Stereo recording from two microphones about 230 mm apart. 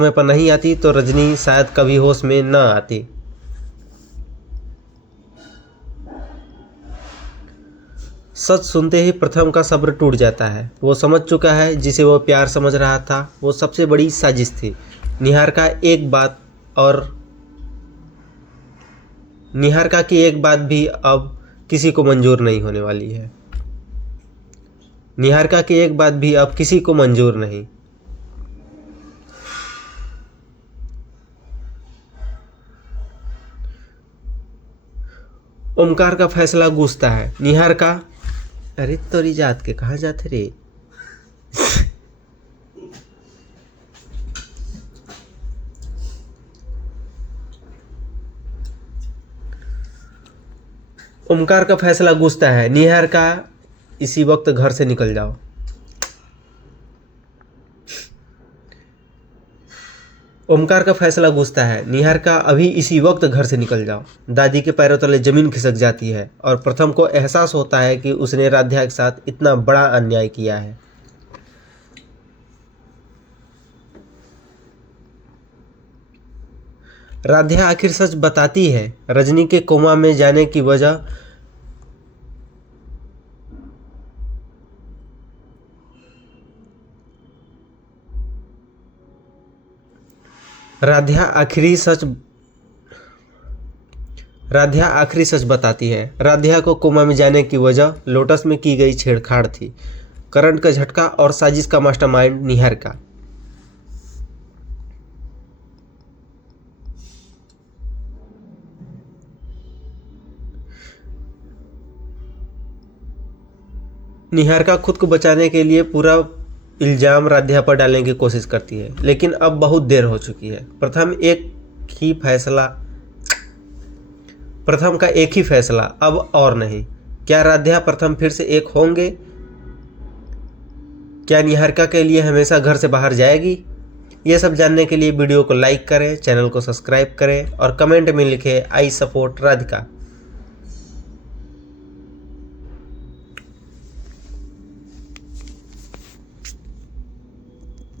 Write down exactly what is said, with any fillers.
समय पर नहीं आती तो रजनी शायद कभी होश में न आती। सच सुनते ही प्रथम का सब्र टूट जाता है। वो समझ चुका है जिसे वो प्यार समझ रहा था वो सबसे बड़ी साजिश थी। निहारिका एक बात और निहारिका की एक बात भी अब किसी को मंजूर नहीं होने वाली है। निहारिका की एक बात भी अब किसी को मंजूर नहीं। ओमकार का फैसला गूंजता है। निहारिका, अरे तोरी जात के कहाँ जाते रे? ओमकार का फैसला गूंजता है। निहारिका, इसी वक्त घर से निकल जाओ। ओमकार का फैसला गूंजता है। निहारिका, अभी इसी वक्त घर से निकल जाओ। दादी के पैरों तले जमीन खिसक जाती है और प्रथम को एहसास होता है कि उसने राध्या के साथ इतना बड़ा अन्याय किया है। राध्या आखिर सच बताती है। रजनी के कोमा में जाने की वजह राध्या आखिरी सच राध्या आखिरी सच बताती है। राध्या को कोमा में जाने की वजह लोटस में की गई छेड़छाड़ थी, करंट का झटका और साजिश का मास्टरमाइंड निहारिका। निहारिका खुद को बचाने के लिए पूरा इल्ज़ाम राध्या पर डालने की कोशिश करती है, लेकिन अब बहुत देर हो चुकी है। प्रथम एक ही फैसला प्रथम का एक ही फैसला, अब और नहीं। क्या राध्या प्रथम फिर से एक होंगे? क्या निहारिका के लिए हमेशा घर से बाहर जाएगी? ये सब जानने के लिए वीडियो को लाइक करें, चैनल को सब्सक्राइब करें और कमेंट में लिखें आई सपोर्ट राधिका।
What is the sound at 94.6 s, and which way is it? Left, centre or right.
Speech, right.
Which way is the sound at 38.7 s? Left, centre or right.
Right.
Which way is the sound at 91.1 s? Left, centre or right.
Right.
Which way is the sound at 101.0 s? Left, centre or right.
Right.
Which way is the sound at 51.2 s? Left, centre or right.
Right.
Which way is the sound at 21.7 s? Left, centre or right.
Right.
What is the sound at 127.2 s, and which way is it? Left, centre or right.
Speech, right.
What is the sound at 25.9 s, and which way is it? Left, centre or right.
Speech, right.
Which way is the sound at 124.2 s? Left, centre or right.
Right.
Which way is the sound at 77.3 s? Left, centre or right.
Right.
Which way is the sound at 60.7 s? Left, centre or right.
Right.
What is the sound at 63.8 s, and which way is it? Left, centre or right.
Speech, right.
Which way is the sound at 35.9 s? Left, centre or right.
Right.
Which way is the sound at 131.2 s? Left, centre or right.
Right.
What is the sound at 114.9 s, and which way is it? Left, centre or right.
A man's voice, right.